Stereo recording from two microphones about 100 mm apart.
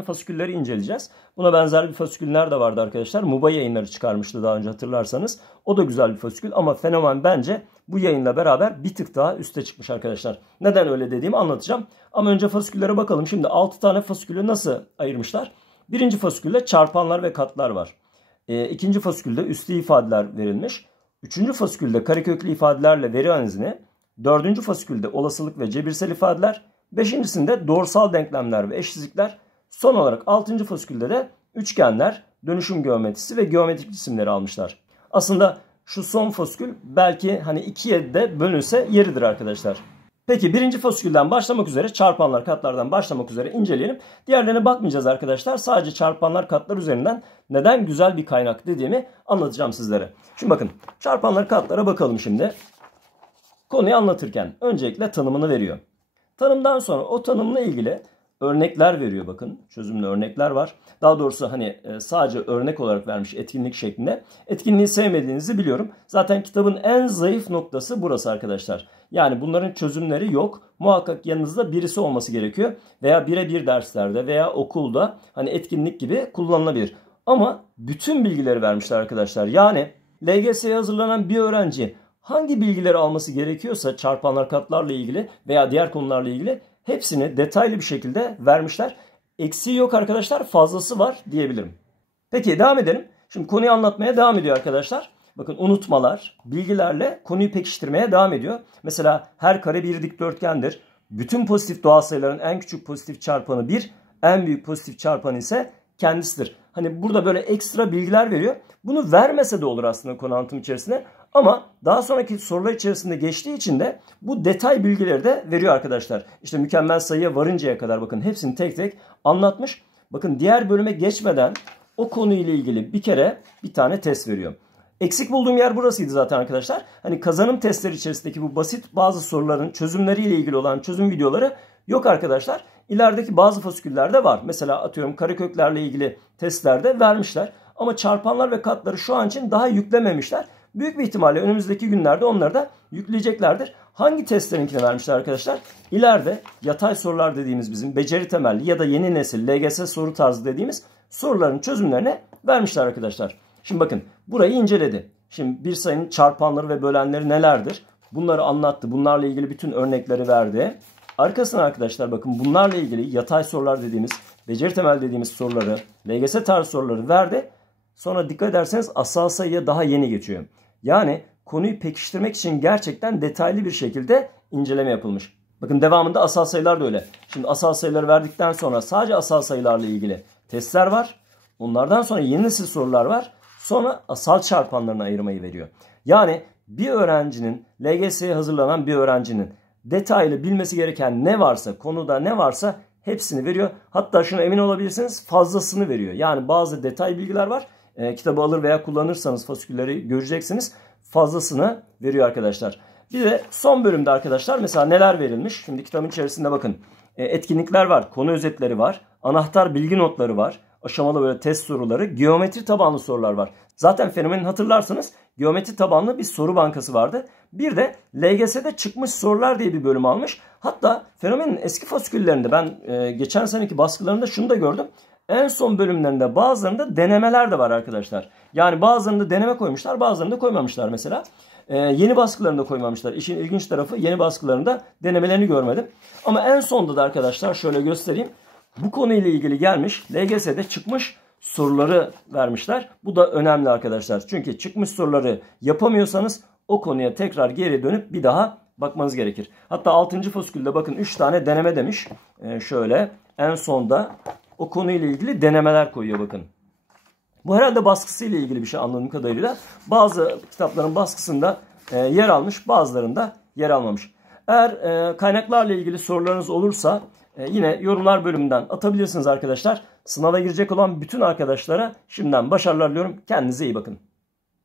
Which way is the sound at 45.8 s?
55° left (ahead or behind).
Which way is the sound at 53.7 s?
55° left (ahead or behind).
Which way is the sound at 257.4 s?
30° left (ahead or behind).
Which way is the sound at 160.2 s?
40° left (ahead or behind).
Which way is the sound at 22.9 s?
45° left (ahead or behind).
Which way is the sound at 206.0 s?
30° left (ahead or behind).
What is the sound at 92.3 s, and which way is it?
Speech, 40° left (ahead or behind).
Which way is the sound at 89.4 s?
60° left (ahead or behind).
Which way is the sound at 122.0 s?
60° left (ahead or behind).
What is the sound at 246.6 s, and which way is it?
Speech, 20° left (ahead or behind).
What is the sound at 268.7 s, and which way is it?
Speech, 35° left (ahead or behind).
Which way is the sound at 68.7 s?
50° left (ahead or behind).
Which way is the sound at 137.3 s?
45° left (ahead or behind).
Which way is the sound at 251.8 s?
30° left (ahead or behind).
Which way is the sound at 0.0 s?
15° left (ahead or behind).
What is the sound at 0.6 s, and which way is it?
Speech, 40° left (ahead or behind).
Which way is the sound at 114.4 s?
40° left (ahead or behind).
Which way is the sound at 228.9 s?
25° left (ahead or behind).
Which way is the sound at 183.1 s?
45° left (ahead or behind).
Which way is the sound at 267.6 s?
20° left (ahead or behind).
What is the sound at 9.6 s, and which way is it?
Speech, 55° left (ahead or behind).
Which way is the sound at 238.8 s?
20° left (ahead or behind).